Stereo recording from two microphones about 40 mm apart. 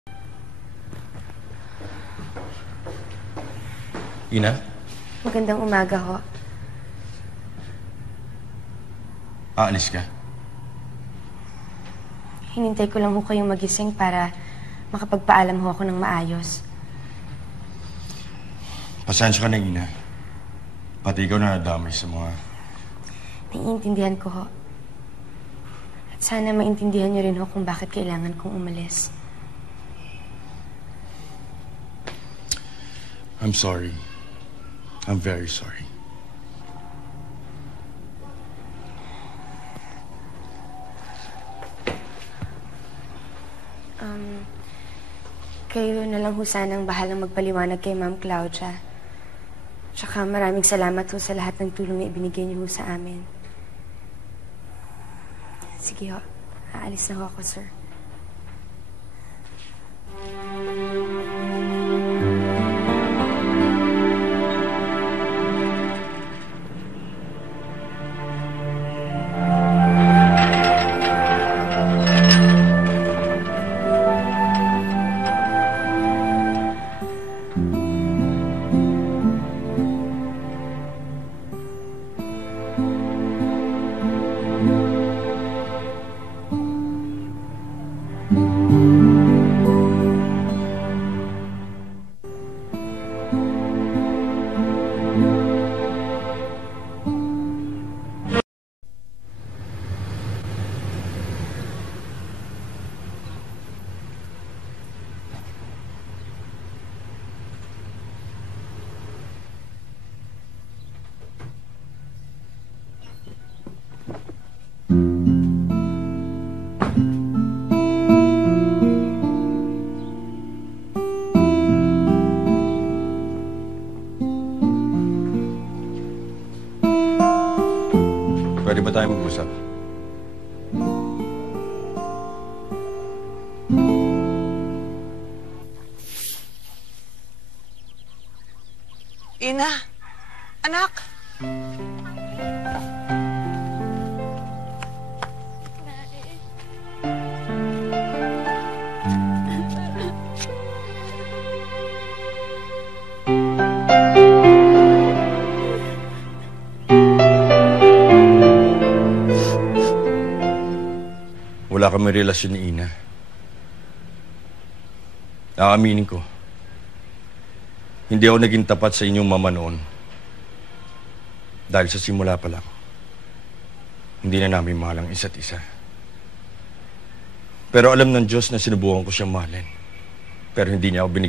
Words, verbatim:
Ina? Magandang umaga ho. Aalis ka? Hinintay ko lang ho kayong magising para makapagpaalam ho ako ng maayos. Pasensya ka na, Ina. Pati ikaw na nadamay sa mga... Naiintindihan ko ho. At sana maintindihan niyo rin ho kung bakit kailangan kong umalis. I'm sorry. I'm very sorry. Um, kayo na lang ho sanang bahalang magpaliwanag kay Ma'am Claudia. Tsaka maraming salamat ho sa lahat ng tulong na ibinigay niyo ho sa amin. Sige ho, aalis na ho ako, sir. Pwede ba tayo mag-usap? Ina! Anak! Wala kami relasyon ni Ina. Aaminin ko, hindi ako naging tapat sa inyong mama noon. Dahil sa simula pa lang, hindi na namin mahal ang isa't isa. Pero alam ng Diyos na sinubukan ko siyang mahalin. Pero hindi niya ako binigyan.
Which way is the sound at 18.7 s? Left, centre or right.
Left.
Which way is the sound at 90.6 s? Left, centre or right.
Left.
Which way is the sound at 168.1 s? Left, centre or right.
Left.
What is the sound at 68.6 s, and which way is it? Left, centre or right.
Music, left.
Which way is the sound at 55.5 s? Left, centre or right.
Left.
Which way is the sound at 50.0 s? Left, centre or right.
Left.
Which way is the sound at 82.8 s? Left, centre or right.
Left.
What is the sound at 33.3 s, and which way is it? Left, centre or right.
A woman's voice, left.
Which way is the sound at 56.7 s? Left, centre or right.
Left.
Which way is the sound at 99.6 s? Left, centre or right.
Left.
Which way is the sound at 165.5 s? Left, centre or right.
Left.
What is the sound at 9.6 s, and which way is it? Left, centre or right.
A man's voice, left.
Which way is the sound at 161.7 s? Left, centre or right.
Left.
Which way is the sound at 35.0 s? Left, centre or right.
Left.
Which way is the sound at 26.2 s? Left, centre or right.
Left.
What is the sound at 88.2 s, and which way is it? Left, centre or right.
Music, left.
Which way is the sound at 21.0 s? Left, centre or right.
Left.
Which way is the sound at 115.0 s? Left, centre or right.
Left.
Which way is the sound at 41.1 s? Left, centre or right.
Left.